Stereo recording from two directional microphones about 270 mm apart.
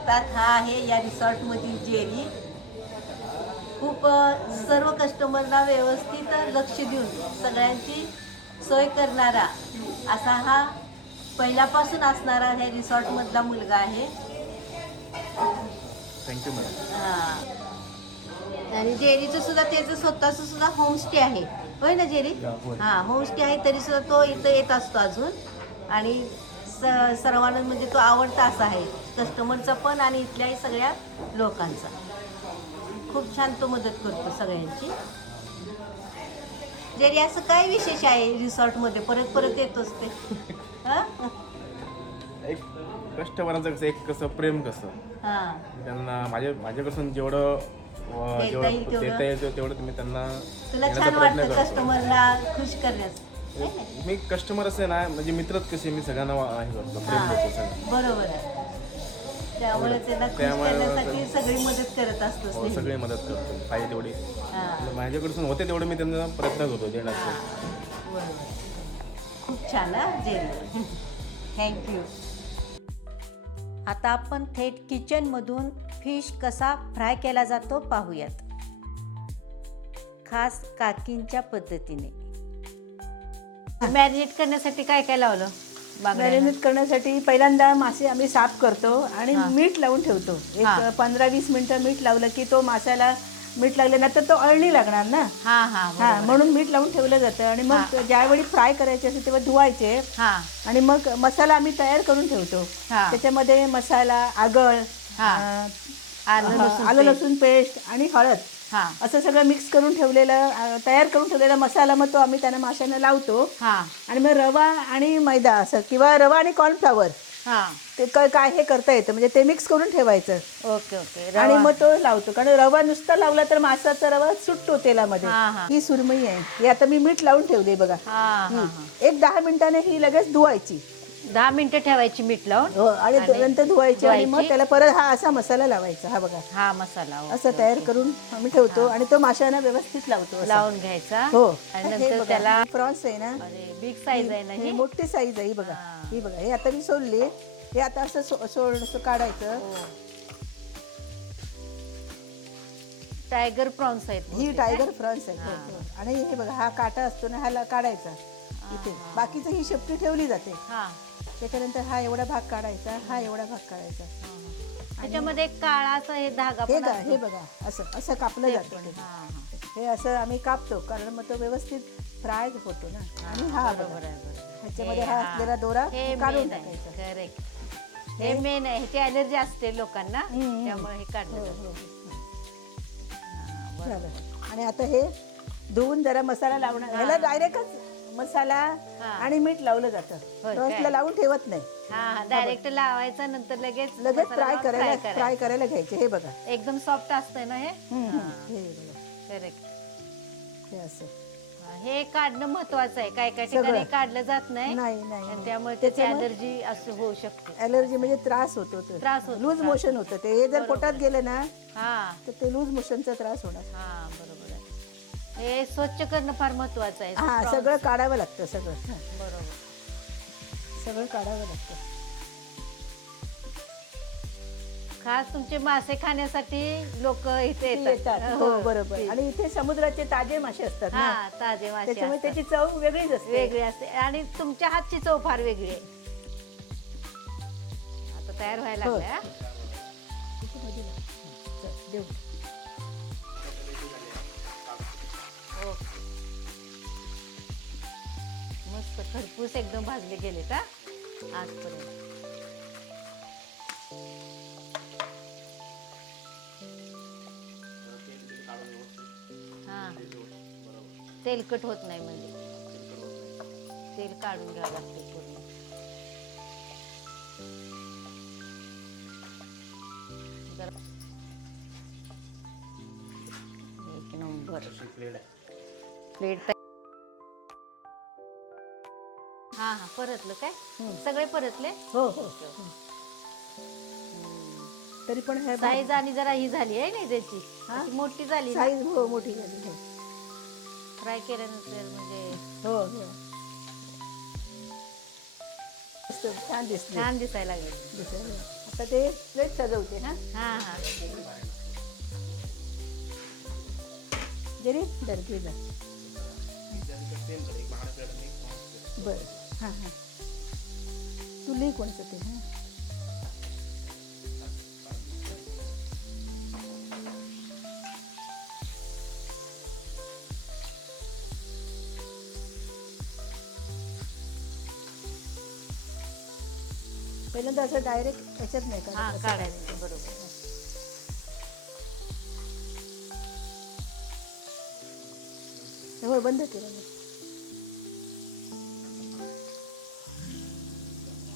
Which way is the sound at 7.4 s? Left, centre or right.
Centre.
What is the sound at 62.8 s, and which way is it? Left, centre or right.
Speech, centre.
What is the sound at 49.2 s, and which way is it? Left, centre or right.
Speech, centre.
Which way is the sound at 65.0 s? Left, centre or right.
Centre.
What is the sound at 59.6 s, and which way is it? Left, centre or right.
A woman's voice, centre.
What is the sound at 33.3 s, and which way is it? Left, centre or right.
A woman's voice, left.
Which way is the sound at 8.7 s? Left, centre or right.
Centre.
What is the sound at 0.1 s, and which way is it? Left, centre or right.
A woman's voice, centre.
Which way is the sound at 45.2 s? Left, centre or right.
Left.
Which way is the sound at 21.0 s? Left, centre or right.
Left.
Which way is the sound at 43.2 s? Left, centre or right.
Centre.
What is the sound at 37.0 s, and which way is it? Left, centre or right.
A woman's voice, left.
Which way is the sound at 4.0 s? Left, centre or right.
Centre.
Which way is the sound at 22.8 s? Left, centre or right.
Centre.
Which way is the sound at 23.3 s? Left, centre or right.
Left.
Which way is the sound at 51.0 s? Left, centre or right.
Left.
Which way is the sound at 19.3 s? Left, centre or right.
Centre.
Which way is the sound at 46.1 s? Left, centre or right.
Centre.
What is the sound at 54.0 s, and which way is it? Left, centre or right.
Speech, centre.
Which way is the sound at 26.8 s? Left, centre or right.
Left.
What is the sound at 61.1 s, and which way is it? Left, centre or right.
A woman's voice, centre.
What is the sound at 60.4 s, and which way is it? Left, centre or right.
Speech, centre.